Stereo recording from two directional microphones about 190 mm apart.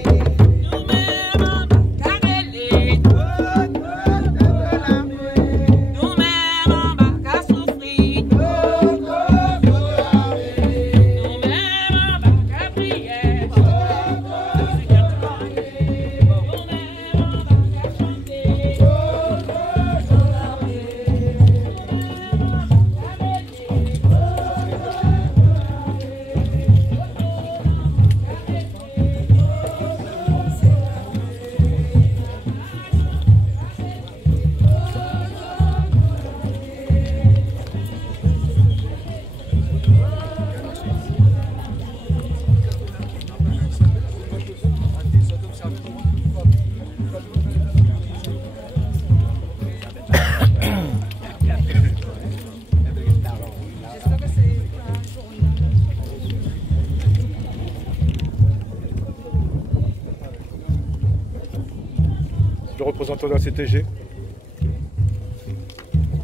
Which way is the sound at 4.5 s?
5° left (ahead or behind).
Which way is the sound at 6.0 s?
15° right (ahead or behind).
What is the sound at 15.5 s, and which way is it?
Music, 45° left (ahead or behind).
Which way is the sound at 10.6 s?
45° left (ahead or behind).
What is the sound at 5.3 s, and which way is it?
Music, 25° left (ahead or behind).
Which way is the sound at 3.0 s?
10° left (ahead or behind).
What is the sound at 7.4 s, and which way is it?
Music, 35° left (ahead or behind).